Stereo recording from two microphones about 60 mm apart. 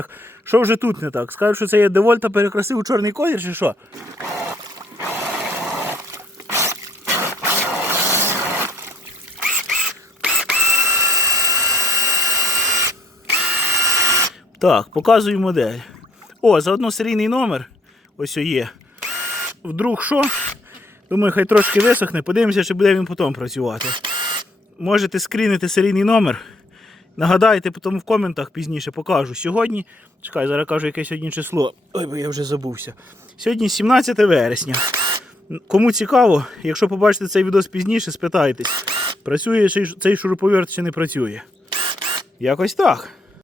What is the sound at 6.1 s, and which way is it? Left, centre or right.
Liquid, right.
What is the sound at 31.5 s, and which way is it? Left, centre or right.
Speech, right.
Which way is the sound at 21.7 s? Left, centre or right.
Right.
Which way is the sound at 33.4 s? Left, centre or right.
Centre.